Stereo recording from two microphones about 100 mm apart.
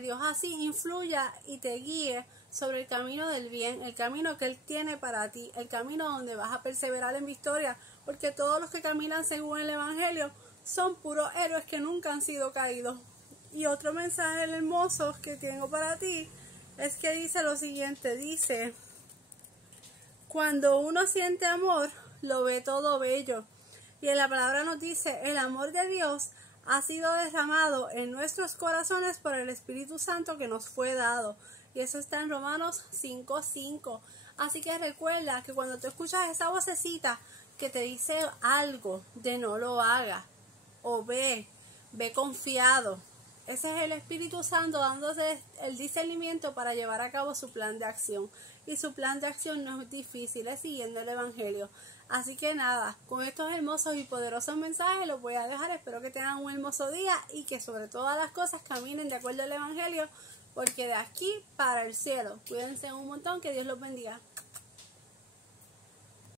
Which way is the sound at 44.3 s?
40° right (ahead or behind).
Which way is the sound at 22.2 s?
35° right (ahead or behind).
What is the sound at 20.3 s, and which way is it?
A woman's voice, 15° right (ahead or behind).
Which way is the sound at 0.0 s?
35° right (ahead or behind).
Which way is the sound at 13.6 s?
15° right (ahead or behind).